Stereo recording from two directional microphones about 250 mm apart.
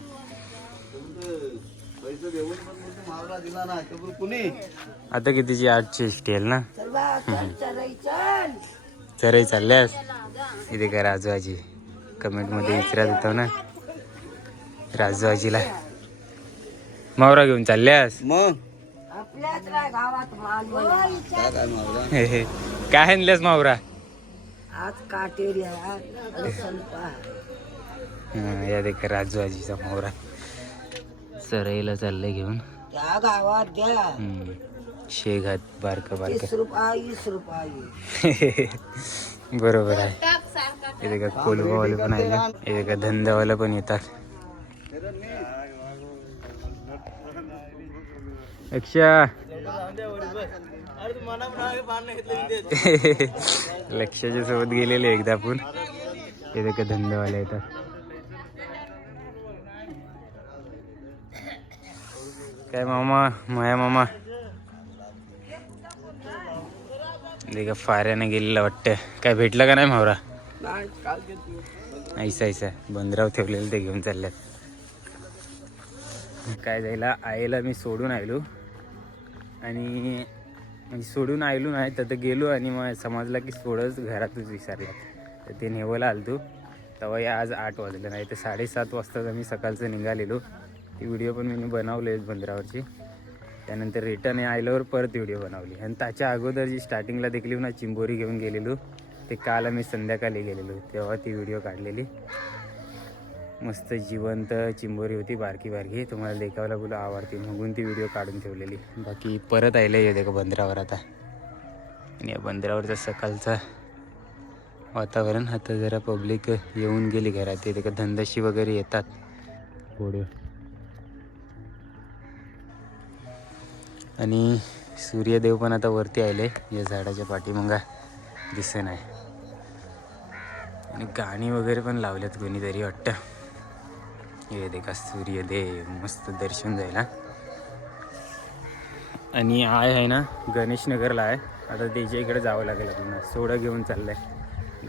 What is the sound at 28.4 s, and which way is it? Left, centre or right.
Speech, centre.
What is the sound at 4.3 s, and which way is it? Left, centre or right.
Speech, centre.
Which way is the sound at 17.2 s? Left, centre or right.
Centre.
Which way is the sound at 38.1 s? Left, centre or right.
Centre.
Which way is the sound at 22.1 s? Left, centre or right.
Centre.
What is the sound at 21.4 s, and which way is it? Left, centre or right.
Speech, left.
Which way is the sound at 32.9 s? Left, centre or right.
Right.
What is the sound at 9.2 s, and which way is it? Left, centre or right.
Speech, left.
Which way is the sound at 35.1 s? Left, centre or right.
Centre.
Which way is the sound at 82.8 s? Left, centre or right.
Centre.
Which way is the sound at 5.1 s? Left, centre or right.
Centre.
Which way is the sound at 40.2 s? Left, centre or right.
Left.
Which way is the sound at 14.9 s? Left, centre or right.
Centre.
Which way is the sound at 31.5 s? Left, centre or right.
Centre.